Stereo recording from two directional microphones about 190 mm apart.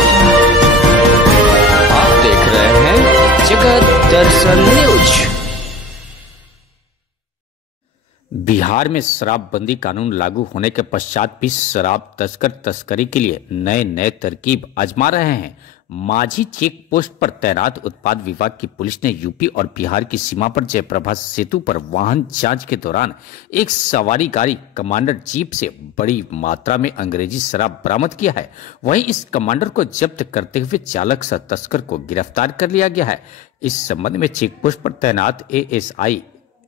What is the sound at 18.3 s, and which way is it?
Speech, 50° left (ahead or behind).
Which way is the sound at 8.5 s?
40° left (ahead or behind).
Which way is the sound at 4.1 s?
Centre (ahead or behind).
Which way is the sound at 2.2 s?
Centre (ahead or behind).